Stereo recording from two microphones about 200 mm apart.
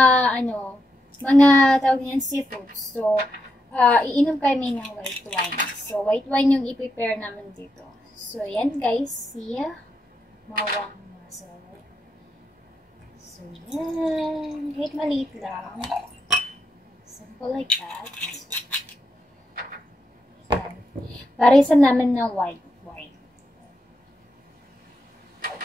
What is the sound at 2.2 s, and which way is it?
Speech, 40° right (ahead or behind).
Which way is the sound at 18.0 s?
5° left (ahead or behind).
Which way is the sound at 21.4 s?
5° left (ahead or behind).